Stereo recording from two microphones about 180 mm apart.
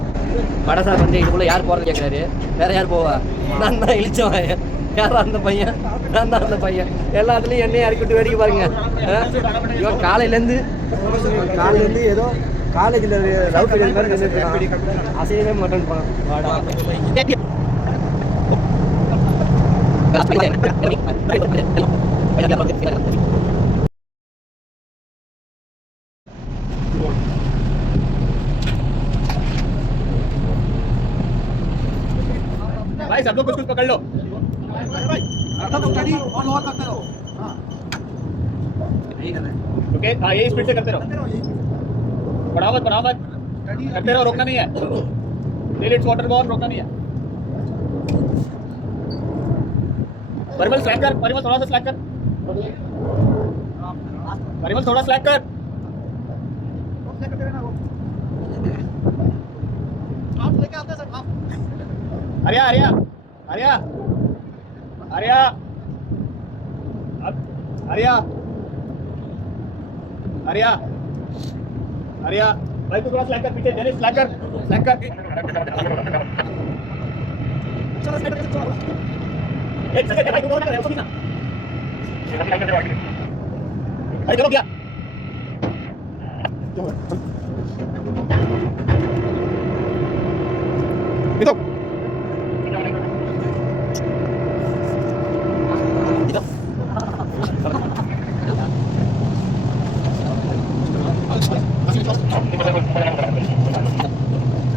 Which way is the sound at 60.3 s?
Centre (ahead or behind).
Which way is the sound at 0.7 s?
5° left (ahead or behind).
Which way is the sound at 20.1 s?
Centre (ahead or behind).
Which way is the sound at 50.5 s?
70° left (ahead or behind).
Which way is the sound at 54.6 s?
90° left.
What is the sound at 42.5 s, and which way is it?
A man's voice, 70° left (ahead or behind).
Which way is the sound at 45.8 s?
70° left (ahead or behind).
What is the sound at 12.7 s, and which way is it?
Speech, 15° right (ahead or behind).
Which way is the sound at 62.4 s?
90° left.